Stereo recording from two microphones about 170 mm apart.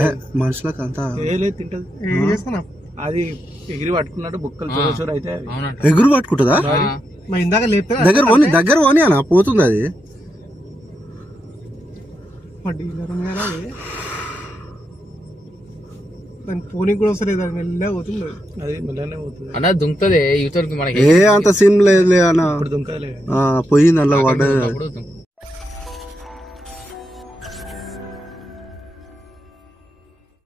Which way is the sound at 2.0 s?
15° left (ahead or behind).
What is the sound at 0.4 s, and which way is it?
Speech, 10° right (ahead or behind).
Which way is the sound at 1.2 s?
45° right (ahead or behind).